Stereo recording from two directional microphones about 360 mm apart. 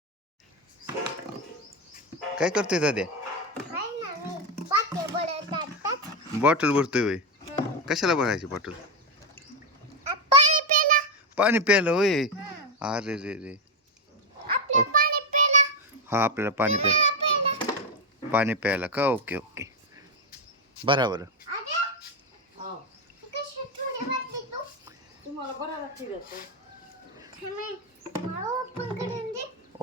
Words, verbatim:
काय करतोय दाद्या? बॉटल भरतोय होय. कशाला भरायची बॉटल? पाणी प्यायला होय. अरे रे रे. हा आपल्याला पाणी प्यायला पाणी प्यायला का? ओके ओके बरोबर. तुम्हाला बरं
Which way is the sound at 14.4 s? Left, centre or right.
Centre.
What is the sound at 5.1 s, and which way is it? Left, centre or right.
Music, centre.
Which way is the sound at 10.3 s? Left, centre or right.
Right.